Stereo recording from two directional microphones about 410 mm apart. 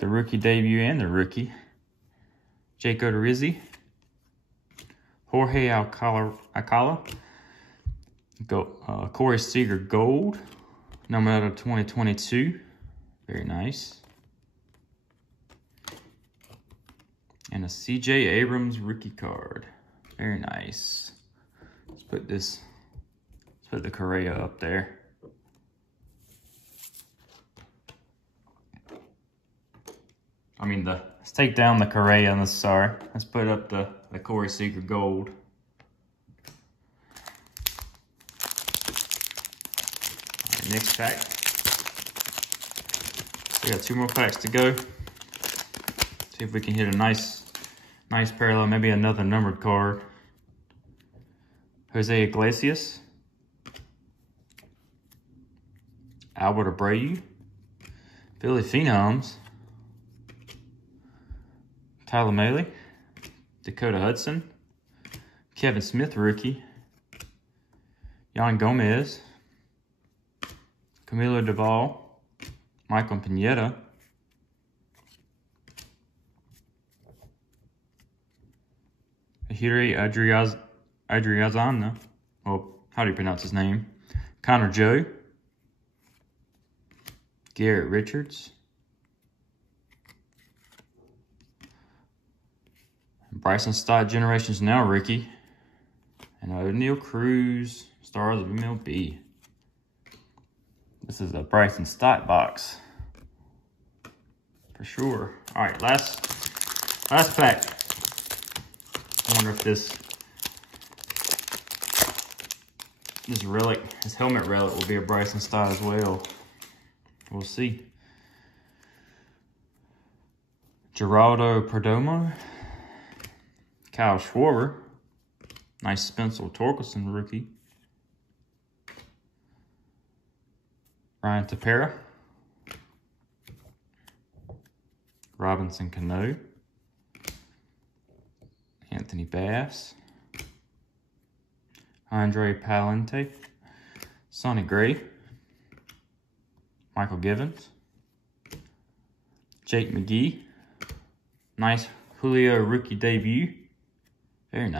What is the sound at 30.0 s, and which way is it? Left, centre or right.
Speech, centre.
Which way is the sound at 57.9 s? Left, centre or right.
Centre.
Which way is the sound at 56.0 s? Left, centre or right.
Centre.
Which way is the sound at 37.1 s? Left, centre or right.
Centre.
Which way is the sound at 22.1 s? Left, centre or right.
Centre.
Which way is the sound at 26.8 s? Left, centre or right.
Centre.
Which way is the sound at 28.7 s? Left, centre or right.
Centre.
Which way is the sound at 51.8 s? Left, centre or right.
Centre.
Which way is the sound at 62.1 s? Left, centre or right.
Centre.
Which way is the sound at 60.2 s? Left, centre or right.
Left.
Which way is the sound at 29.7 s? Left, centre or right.
Centre.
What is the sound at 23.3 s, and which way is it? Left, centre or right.
Speech, centre.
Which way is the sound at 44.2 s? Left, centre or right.
Centre.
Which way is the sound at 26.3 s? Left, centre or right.
Centre.